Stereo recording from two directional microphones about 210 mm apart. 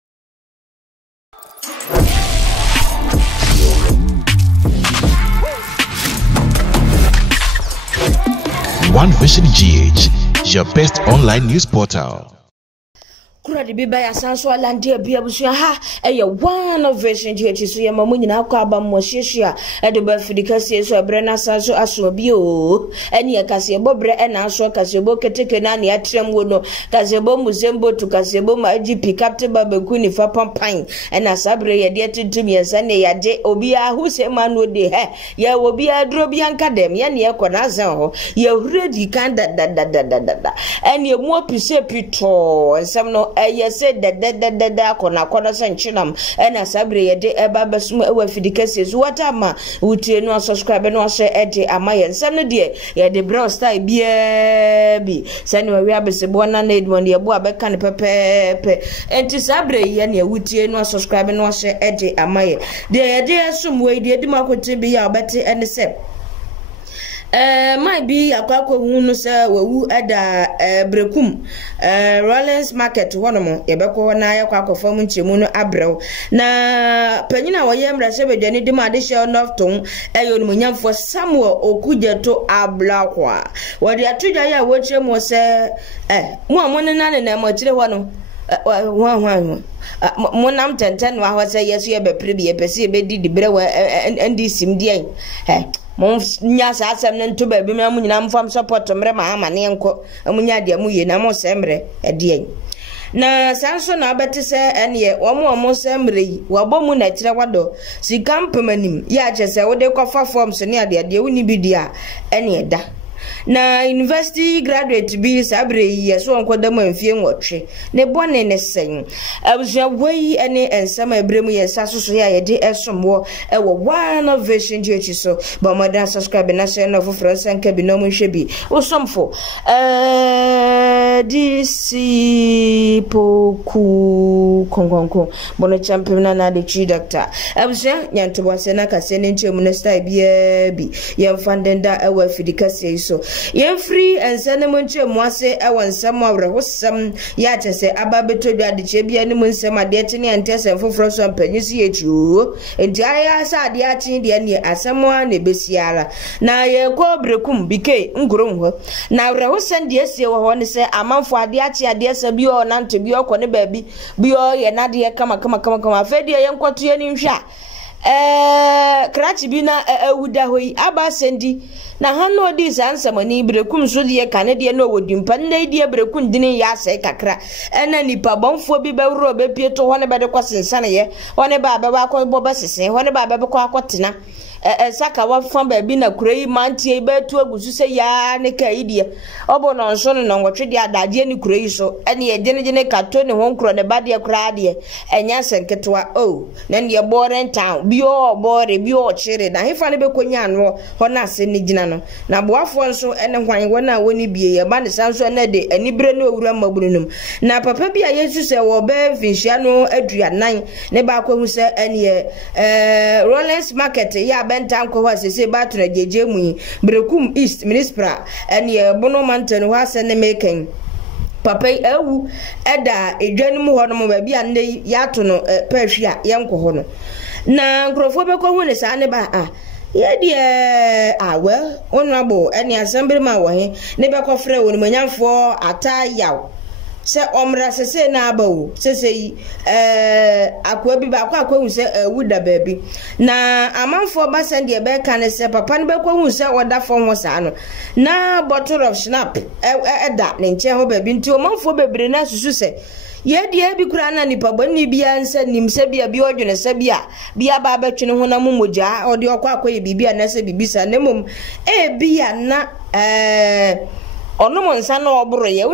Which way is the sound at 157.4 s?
25° right (ahead or behind).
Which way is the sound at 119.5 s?
35° right (ahead or behind).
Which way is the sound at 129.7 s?
20° right (ahead or behind).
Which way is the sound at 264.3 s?
35° right (ahead or behind).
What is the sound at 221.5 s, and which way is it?
Speech, 45° right (ahead or behind).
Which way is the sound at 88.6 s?
45° right (ahead or behind).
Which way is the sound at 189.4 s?
15° right (ahead or behind).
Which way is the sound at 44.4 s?
35° right (ahead or behind).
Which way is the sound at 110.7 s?
50° right (ahead or behind).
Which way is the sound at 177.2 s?
45° right (ahead or behind).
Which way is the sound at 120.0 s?
50° right (ahead or behind).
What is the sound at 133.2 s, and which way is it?
Speech, 20° right (ahead or behind).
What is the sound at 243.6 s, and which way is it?
A woman's voice, 45° right (ahead or behind).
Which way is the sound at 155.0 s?
45° right (ahead or behind).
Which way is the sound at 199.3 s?
45° right (ahead or behind).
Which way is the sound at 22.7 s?
35° right (ahead or behind).